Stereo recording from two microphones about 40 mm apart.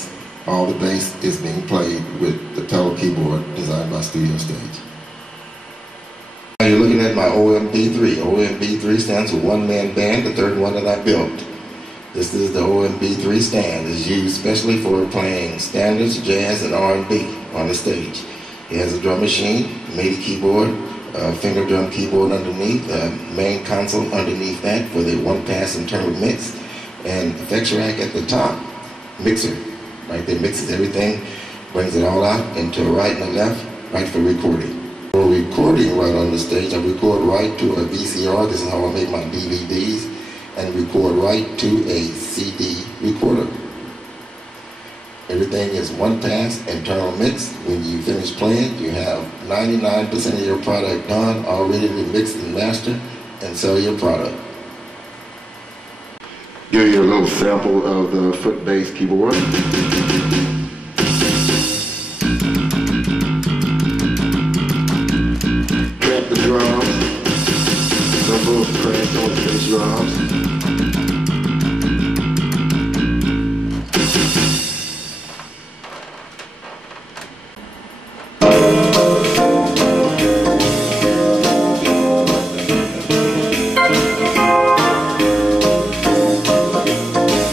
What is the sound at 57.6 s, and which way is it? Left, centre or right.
Speech, right.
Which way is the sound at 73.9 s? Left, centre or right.
Right.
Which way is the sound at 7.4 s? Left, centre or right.
Centre.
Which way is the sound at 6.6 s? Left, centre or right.
Centre.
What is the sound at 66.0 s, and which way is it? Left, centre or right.
Music, centre.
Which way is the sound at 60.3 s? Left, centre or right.
Right.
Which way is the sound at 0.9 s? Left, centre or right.
Right.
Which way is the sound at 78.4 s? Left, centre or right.
Centre.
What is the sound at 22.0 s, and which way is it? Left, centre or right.
A man's voice, centre.